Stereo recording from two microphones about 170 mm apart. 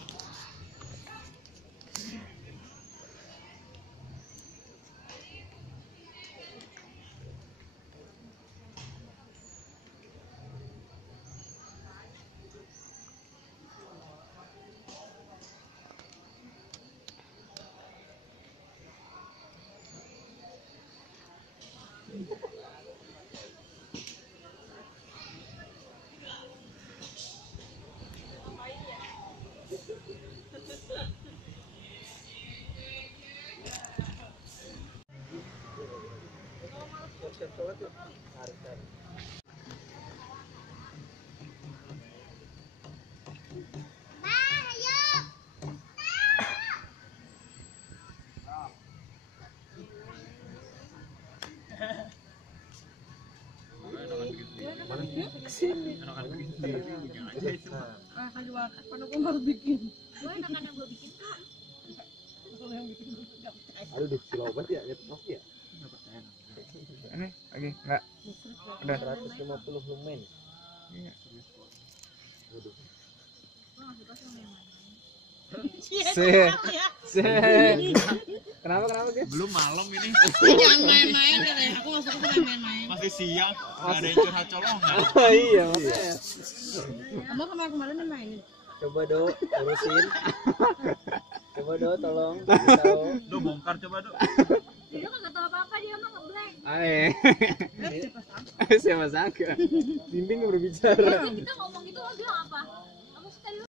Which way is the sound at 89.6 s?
25° right (ahead or behind).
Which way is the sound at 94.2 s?
50° right (ahead or behind).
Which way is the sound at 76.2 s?
55° right (ahead or behind).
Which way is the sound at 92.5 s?
55° right (ahead or behind).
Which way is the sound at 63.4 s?
30° right (ahead or behind).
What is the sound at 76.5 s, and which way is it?
Speech, 30° right (ahead or behind).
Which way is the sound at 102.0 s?
15° right (ahead or behind).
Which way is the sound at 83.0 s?
60° right (ahead or behind).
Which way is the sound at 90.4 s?
60° right (ahead or behind).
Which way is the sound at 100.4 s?
55° right (ahead or behind).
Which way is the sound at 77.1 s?
60° right (ahead or behind).